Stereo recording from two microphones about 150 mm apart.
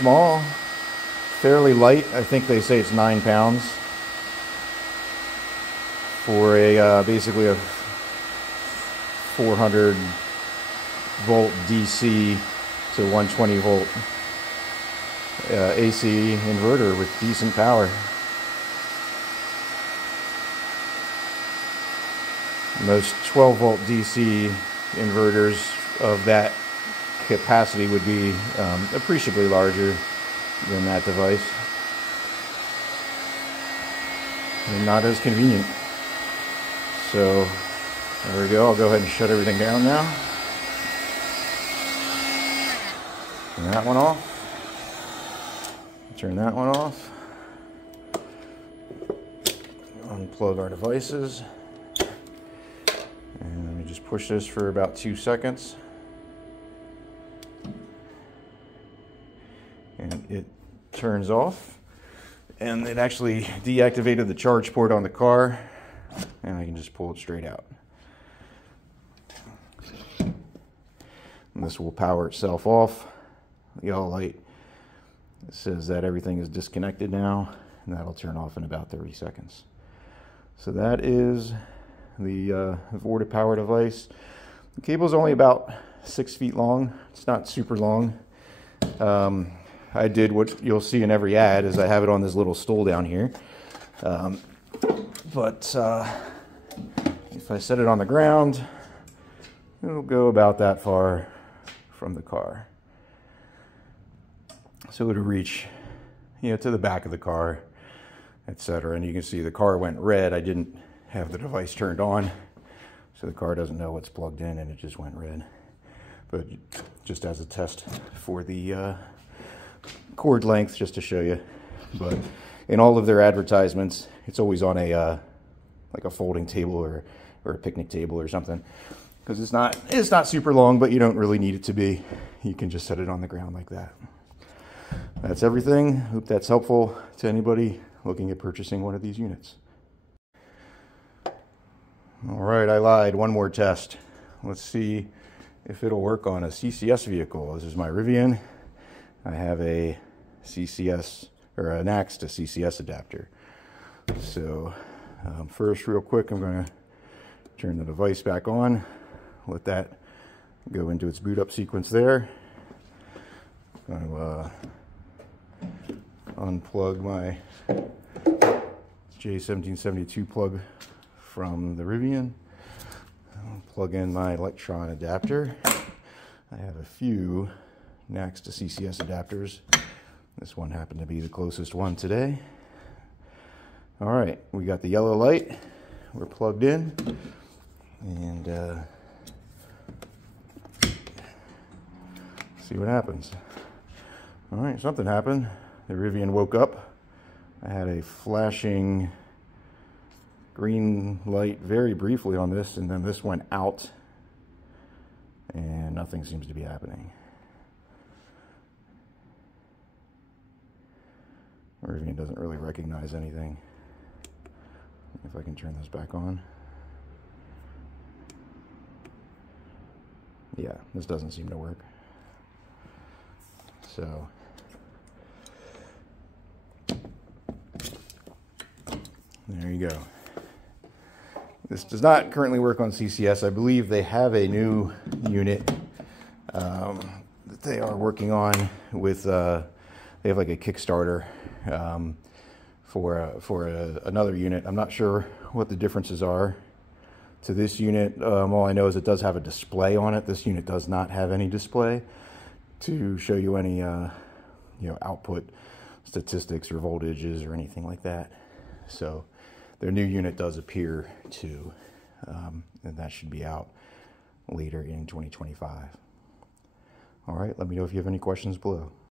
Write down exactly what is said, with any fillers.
Small, fairly light. I think they say it's nine pounds for a uh, basically a four hundred volt D C to one hundred twenty volt uh, A C inverter with decent power. Most twelve volt D C inverters of that capacity would be um, appreciably larger than that device, and not as convenient. So there we go. I'll go ahead and shut everything down now. Turn that one off. Turn that one off. Unplug our devices. And let me just push this for about two seconds. And it turns off. And it actually deactivated the charge port on the car. And I can just pull it straight out. And this will power itself off. The yellow light says that everything is disconnected now, and that'll turn off in about thirty seconds. So that is the uh, VortaPower device. The cable is only about six feet long. It's not super long. Um, I did what you'll see in every ad is I have it on this little stool down here. Um, but uh, if I set it on the ground, it'll go about that far from the car. So it'll reach, you know, to the back of the car, et cetera. And you can see the car went red. I didn't have the device turned on, so the car doesn't know what's plugged in, and it just went red. But just as a test for the uh, cord length, just to show you. But in all of their advertisements, it's always on a uh, like a folding table or or a picnic table or something, because it's not it's not super long, but you don't really need it to be. You can just set it on the ground like that. That's everything. Hope that's helpful to anybody looking at purchasing one of these units. All right, I lied. One more test. Let's see if it'll work on a C C S vehicle. This is my Rivian. I have a C C S, or an A X to C C S adapter. So um, first, real quick, I'm going to turn the device back on. Let that go into its boot up sequence there. I'm going to uh, unplug my J seventeen seventy-two plug from the Rivian. I'll plug in my Electron adapter. I have a few N A X to C C S adapters. This one happened to be the closest one today. All right, we got the yellow light. We're plugged in, and uh, see what happens. All right, something happened. The Rivian woke up. I had a flashing green light very briefly on this, and then this went out, and nothing seems to be happening. Rivian doesn't really recognize anything. If I can turn this back on. Yeah, this doesn't seem to work. So there you go. This does not currently work on C C S. I believe they have a new unit um, that they are working on with, uh, they have like a Kickstarter um, for, a, for a, another unit. I'm not sure what the differences are to this unit. Um, all I know is it does have a display on it. This unit does not have any display to show you any uh, you know, output statistics or voltages or anything like that. So their new unit does appear to, um, and that should be out later in twenty twenty-five. All right, let me know if you have any questions below.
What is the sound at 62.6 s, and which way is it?
Speech, centre (ahead or behind).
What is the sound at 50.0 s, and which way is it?
Speech, 5° left (ahead or behind).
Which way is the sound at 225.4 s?
Centre (ahead or behind).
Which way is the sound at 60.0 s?
5° left (ahead or behind).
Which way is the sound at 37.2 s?
10° right (ahead or behind).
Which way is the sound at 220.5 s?
10° left (ahead or behind).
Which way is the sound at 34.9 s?
5° right (ahead or behind).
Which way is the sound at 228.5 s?
30° right (ahead or behind).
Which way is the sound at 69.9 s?
50° right (ahead or behind).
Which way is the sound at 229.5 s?
Centre (ahead or behind).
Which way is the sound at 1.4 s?
Centre (ahead or behind).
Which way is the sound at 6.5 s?
5° left (ahead or behind).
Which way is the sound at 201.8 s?
10° left (ahead or behind).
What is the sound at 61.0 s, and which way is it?
Speech, 5° left (ahead or behind).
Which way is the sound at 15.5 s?
5° left (ahead or behind).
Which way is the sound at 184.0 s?
10° left (ahead or behind).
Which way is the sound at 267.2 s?
5° left (ahead or behind).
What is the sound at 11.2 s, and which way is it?
Speech, 5° left (ahead or behind).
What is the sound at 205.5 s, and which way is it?
Speech, 10° left (ahead or behind).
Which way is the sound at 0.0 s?
Centre (ahead or behind).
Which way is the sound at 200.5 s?
10° left (ahead or behind).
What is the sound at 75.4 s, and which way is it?
Speech, 5° left (ahead or behind).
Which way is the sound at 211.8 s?
10° left (ahead or behind).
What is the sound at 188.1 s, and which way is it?
Speech, centre (ahead or behind).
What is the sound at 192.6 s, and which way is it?
A man's voice, 5° left (ahead or behind).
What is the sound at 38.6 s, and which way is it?
Speech, 5° right (ahead or behind).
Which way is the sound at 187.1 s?
5° right (ahead or behind).